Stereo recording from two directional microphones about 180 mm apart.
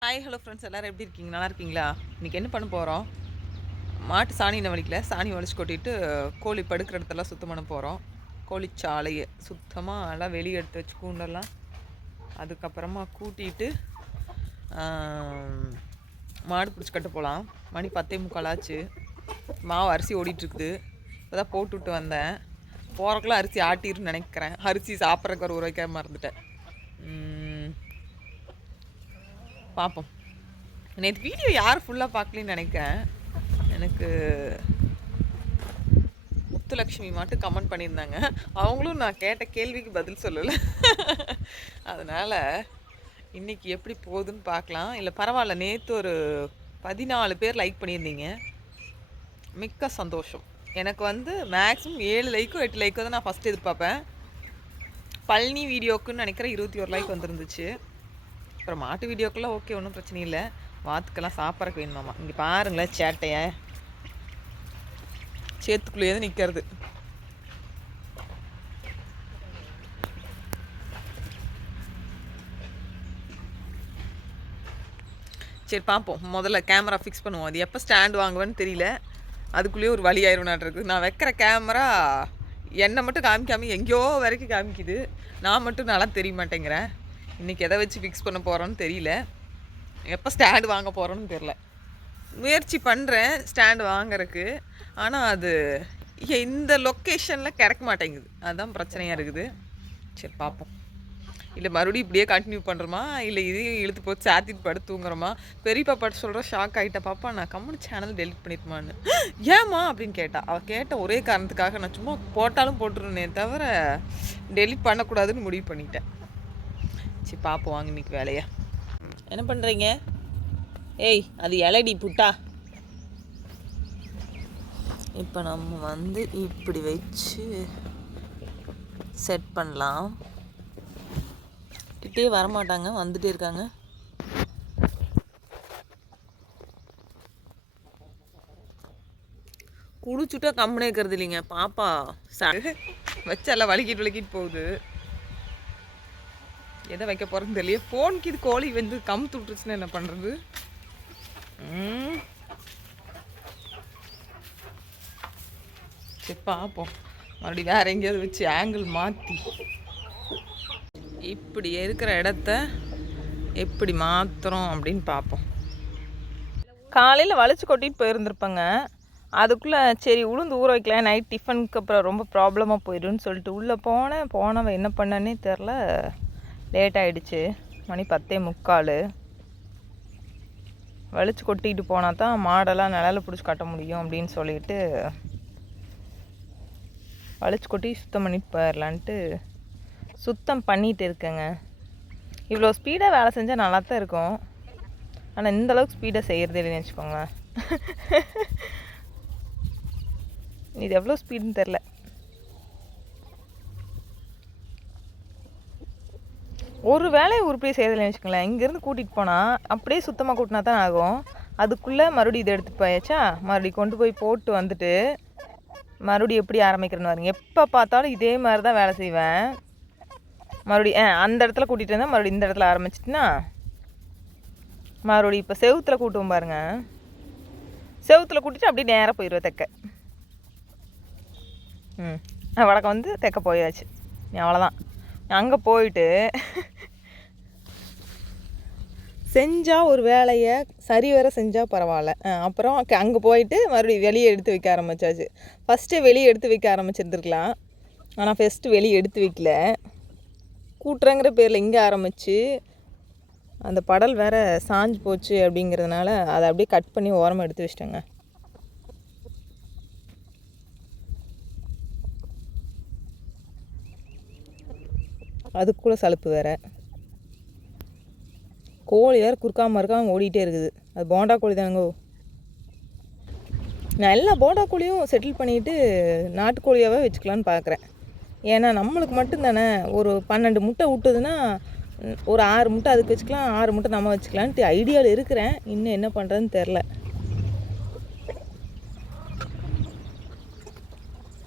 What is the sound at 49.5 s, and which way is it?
Speech, centre (ahead or behind).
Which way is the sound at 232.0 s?
5° right (ahead or behind).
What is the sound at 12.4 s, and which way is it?
Speech, 10° right (ahead or behind).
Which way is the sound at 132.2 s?
25° right (ahead or behind).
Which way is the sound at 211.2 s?
10° right (ahead or behind).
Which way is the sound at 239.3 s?
Centre (ahead or behind).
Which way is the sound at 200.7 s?
Centre (ahead or behind).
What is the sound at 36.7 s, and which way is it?
Speech, centre (ahead or behind).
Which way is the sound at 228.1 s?
5° left (ahead or behind).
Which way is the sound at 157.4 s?
Centre (ahead or behind).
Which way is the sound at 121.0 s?
30° right (ahead or behind).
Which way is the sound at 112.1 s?
Centre (ahead or behind).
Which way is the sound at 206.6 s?
Centre (ahead or behind).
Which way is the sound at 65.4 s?
Centre (ahead or behind).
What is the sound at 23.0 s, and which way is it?
Speech, centre (ahead or behind).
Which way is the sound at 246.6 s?
Centre (ahead or behind).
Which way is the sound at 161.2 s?
Centre (ahead or behind).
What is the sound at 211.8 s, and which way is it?
Speech, centre (ahead or behind).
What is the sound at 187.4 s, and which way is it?
Speech, 5° left (ahead or behind).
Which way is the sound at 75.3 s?
Centre (ahead or behind).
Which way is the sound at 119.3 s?
30° right (ahead or behind).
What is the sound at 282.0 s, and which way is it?
Speech, 10° left (ahead or behind).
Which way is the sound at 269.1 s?
5° left (ahead or behind).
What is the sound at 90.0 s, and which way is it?
Speech, 5° right (ahead or behind).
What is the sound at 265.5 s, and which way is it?
Speech, 5° left (ahead or behind).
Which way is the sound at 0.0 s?
Centre (ahead or behind).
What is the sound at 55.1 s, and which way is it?
Speech, centre (ahead or behind).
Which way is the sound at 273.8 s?
5° left (ahead or behind).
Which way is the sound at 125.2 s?
10° right (ahead or behind).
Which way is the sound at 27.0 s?
5° right (ahead or behind).